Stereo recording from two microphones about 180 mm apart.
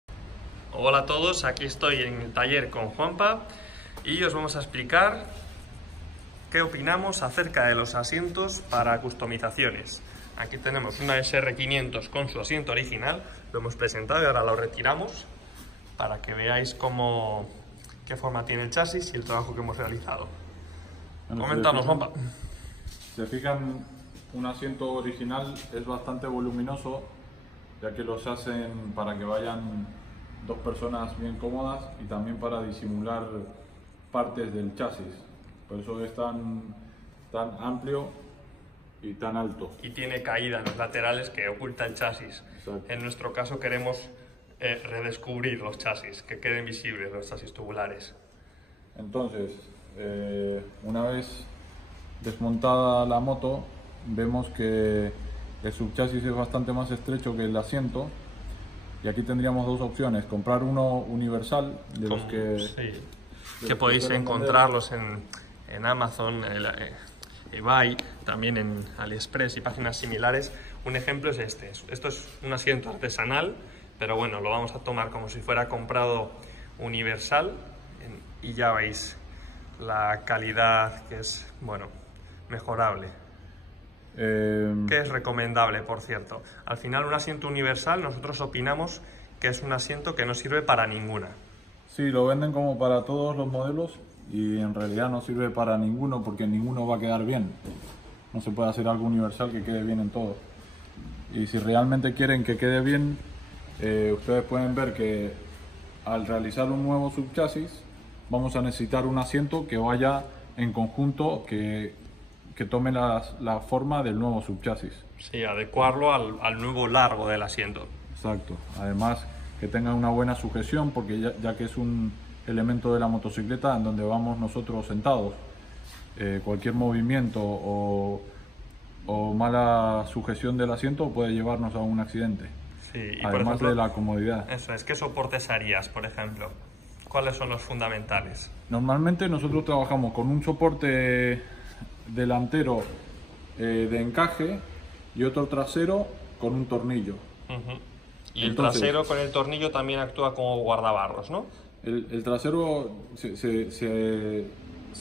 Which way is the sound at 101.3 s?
25° right (ahead or behind).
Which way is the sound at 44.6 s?
5° right (ahead or behind).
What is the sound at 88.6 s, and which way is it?
Speech, 15° right (ahead or behind).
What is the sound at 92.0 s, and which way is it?
A man's voice, 5° right (ahead or behind).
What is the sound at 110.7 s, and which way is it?
Speech, centre (ahead or behind).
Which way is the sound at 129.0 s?
Centre (ahead or behind).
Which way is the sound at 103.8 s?
10° left (ahead or behind).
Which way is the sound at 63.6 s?
30° right (ahead or behind).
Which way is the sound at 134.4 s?
15° right (ahead or behind).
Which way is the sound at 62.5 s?
40° right (ahead or behind).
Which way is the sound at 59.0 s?
25° right (ahead or behind).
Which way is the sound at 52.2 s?
20° right (ahead or behind).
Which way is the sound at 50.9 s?
20° right (ahead or behind).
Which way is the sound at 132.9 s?
15° right (ahead or behind).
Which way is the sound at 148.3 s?
5° right (ahead or behind).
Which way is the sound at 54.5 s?
20° right (ahead or behind).